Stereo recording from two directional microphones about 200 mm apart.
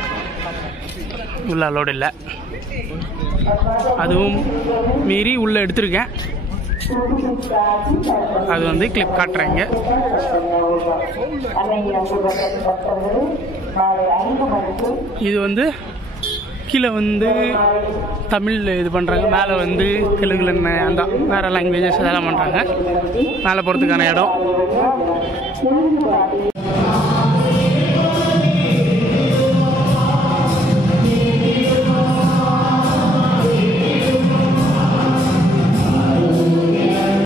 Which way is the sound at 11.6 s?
35° left (ahead or behind).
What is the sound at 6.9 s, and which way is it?
Speech, 25° left (ahead or behind).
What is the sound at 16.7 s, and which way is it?
Speech, 5° left (ahead or behind).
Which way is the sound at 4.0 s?
10° left (ahead or behind).